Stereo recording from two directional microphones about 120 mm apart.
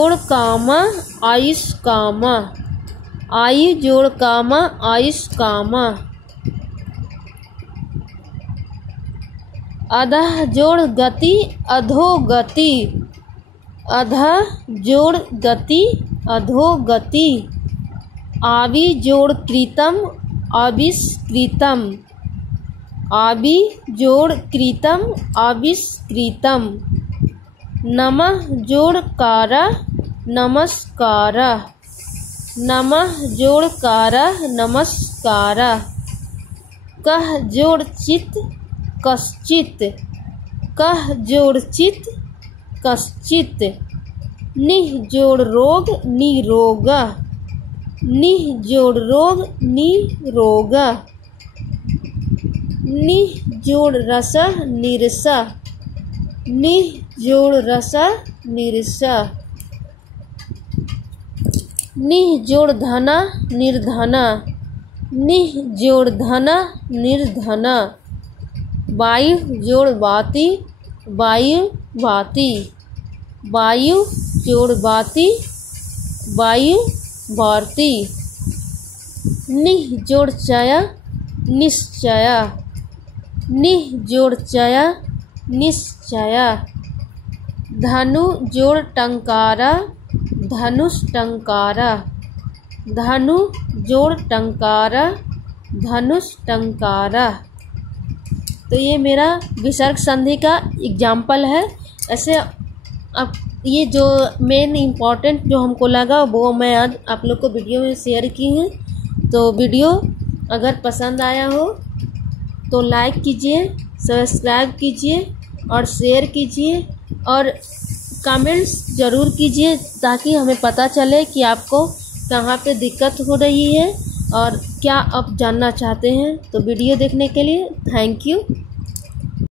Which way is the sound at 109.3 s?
Centre (ahead or behind).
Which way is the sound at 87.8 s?
10° left (ahead or behind).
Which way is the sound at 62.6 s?
5° right (ahead or behind).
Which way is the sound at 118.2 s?
20° left (ahead or behind).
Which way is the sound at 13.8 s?
10° left (ahead or behind).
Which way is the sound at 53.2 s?
20° left (ahead or behind).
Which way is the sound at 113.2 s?
20° left (ahead or behind).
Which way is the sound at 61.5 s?
Centre (ahead or behind).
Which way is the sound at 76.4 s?
Centre (ahead or behind).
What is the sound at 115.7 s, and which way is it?
A woman's voice, 20° left (ahead or behind).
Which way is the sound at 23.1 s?
10° left (ahead or behind).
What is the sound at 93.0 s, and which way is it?
A woman's voice, 15° left (ahead or behind).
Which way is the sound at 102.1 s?
20° left (ahead or behind).